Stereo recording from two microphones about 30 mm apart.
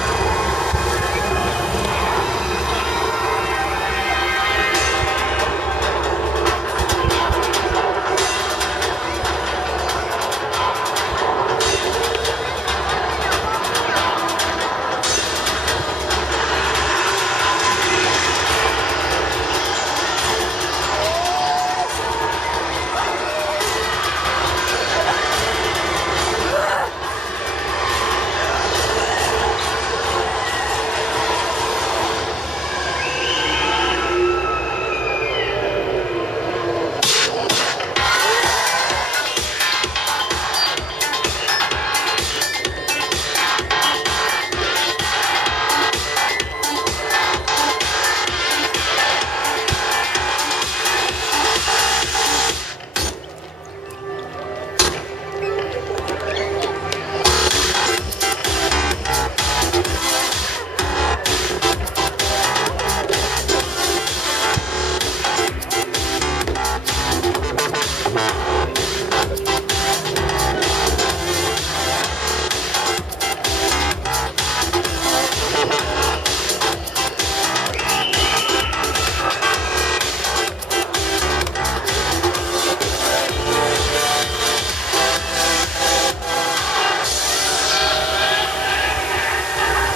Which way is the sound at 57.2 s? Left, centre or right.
Centre.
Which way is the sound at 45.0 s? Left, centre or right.
Centre.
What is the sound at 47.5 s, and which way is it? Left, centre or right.
Music, centre.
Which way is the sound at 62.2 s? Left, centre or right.
Centre.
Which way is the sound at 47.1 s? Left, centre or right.
Centre.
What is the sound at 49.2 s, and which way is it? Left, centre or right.
Music, centre.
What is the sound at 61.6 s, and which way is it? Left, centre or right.
Music, centre.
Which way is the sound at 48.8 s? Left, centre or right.
Left.